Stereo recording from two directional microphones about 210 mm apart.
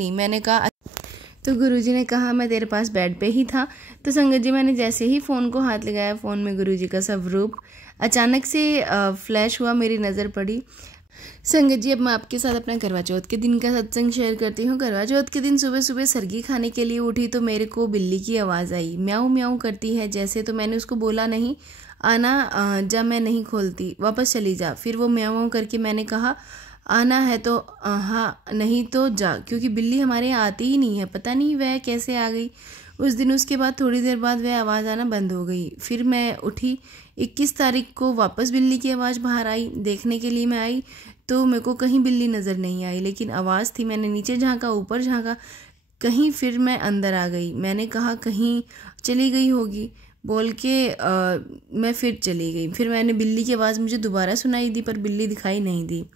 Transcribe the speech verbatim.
मैंने कहा तो गुरुजी ने कहा मैं तेरे पास बेड पे ही था। तो संगत जी मैंने जैसे ही फ़ोन को हाथ लगाया, फ़ोन में गुरुजी का स्वरूप अचानक से फ्लैश हुआ, मेरी नज़र पड़ी। संगत जी अब मैं आपके साथ अपना करवा चौथ के दिन का सत्संग शेयर करती हूँ। करवा चौथ के दिन सुबह सुबह सरगी खाने के लिए उठी तो मेरे को बिल्ली की आवाज़ आई, म्याऊं म्याऊं करती है जैसे। तो मैंने उसको बोला नहीं आना, जब मैं नहीं खोलती वापस चली जा। फिर वो म्याऊं करके मैंने कहा आना है तो हाँ, नहीं तो जा, क्योंकि बिल्ली हमारे यहाँ आती ही नहीं है, पता नहीं वह कैसे आ गई उस दिन। उसके बाद थोड़ी देर बाद वह आवाज़ आना बंद हो गई। फिर मैं उठी, इक्कीस तारीख को वापस बिल्ली की आवाज़ बाहर आई। देखने के लिए मैं आई तो मेरे को कहीं बिल्ली नज़र नहीं आई, लेकिन आवाज़ थी। मैंने नीचे झांका, ऊपर झांका, कहीं। फिर मैं अंदर आ गई। मैंने कहा कहीं चली गई होगी बोल के आ, मैं फिर चली गई। फिर मैंने बिल्ली की आवाज़ मुझे दोबारा सुनाई दी पर बिल्ली दिखाई नहीं दी।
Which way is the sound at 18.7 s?
25° right (ahead or behind).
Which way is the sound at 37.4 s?
30° right (ahead or behind).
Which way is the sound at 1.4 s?
20° right (ahead or behind).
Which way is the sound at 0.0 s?
35° right (ahead or behind).